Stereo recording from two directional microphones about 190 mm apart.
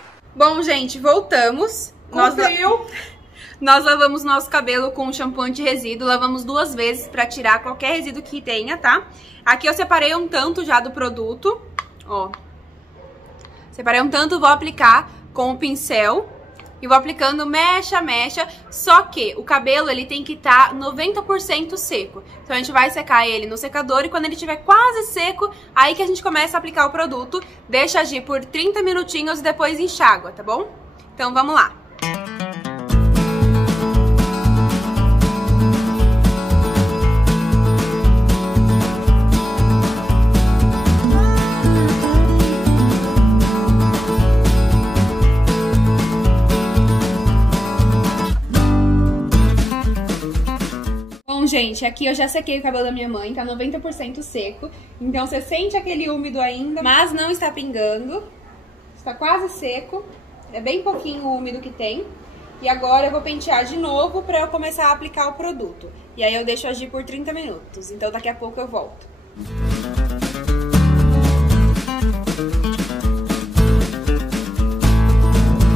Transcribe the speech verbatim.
Bom, gente, voltamos. Nós, la... Nós lavamos nosso cabelo com shampoo anti-resíduo, lavamos duas vezes pra tirar qualquer resíduo que tenha, tá? Aqui eu separei um tanto já do produto, ó. Separei um tanto, vou aplicar com o pincel e vou aplicando mecha, mecha, só que o cabelo ele tem que estar noventa por cento seco. Então a gente vai secar ele no secador e quando ele estiver quase seco, aí que a gente começa a aplicar o produto, deixa agir por trinta minutinhos e depois enxágua, tá bom? Então vamos lá. Gente, aqui eu já sequei o cabelo da minha mãe, tá noventa por cento seco. Então você sente aquele úmido ainda, mas não está pingando. Está quase seco. É bem pouquinho o úmido que tem. E agora eu vou pentear de novo pra eu começar a aplicar o produto. E aí eu deixo agir por trinta minutos. Então daqui a pouco eu volto.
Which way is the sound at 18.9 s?
Centre (ahead or behind).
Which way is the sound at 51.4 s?
35° left (ahead or behind).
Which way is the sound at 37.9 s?
Centre (ahead or behind).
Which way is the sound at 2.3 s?
20° left (ahead or behind).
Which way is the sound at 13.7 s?
5° right (ahead or behind).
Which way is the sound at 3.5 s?
Centre (ahead or behind).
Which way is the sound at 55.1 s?
35° left (ahead or behind).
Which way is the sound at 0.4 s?
5° left (ahead or behind).